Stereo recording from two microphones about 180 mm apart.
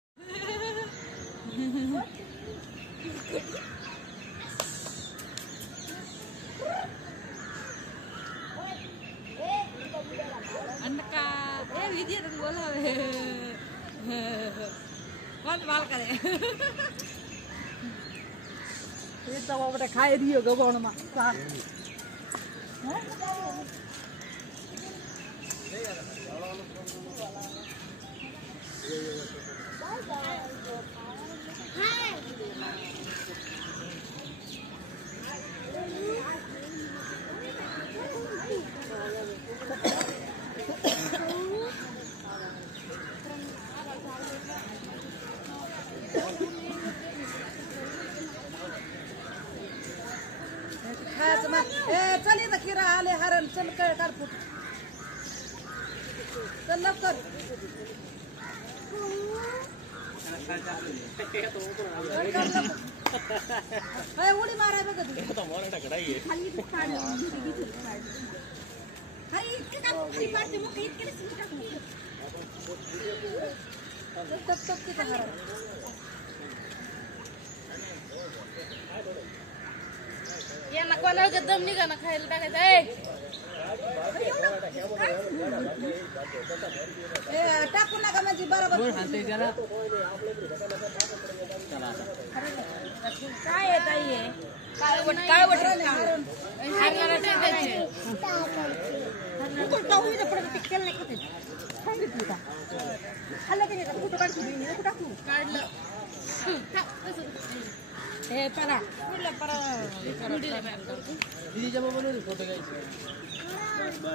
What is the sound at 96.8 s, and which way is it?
Speech, 80° left.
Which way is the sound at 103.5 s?
65° left (ahead or behind).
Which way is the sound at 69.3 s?
75° left (ahead or behind).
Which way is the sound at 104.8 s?
50° left (ahead or behind).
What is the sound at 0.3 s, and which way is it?
Goat, 30° left (ahead or behind).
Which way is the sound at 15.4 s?
30° left (ahead or behind).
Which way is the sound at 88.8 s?
70° left (ahead or behind).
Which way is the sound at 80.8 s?
70° left (ahead or behind).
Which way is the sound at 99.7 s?
70° left (ahead or behind).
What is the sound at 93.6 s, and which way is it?
Speech, 75° left (ahead or behind).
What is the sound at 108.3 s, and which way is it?
Speech, 70° left (ahead or behind).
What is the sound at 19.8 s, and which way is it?
A man's voice, 35° right (ahead or behind).